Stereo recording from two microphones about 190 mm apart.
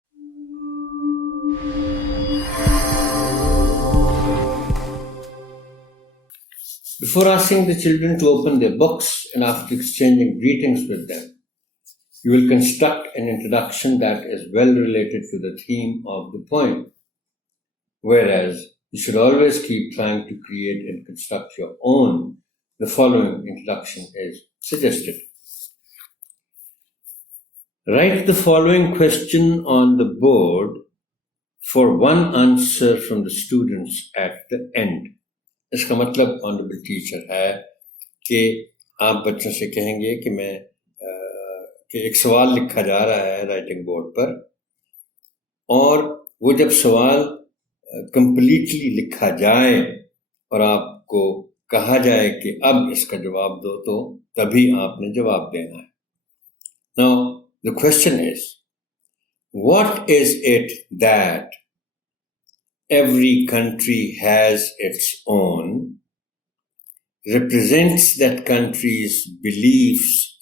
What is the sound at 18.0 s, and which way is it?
Speech, 35° left (ahead or behind).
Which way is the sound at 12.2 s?
35° left (ahead or behind).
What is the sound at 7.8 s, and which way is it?
Speech, 35° left (ahead or behind).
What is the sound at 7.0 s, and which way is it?
Maraca, 35° left (ahead or behind).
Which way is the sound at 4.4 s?
Centre (ahead or behind).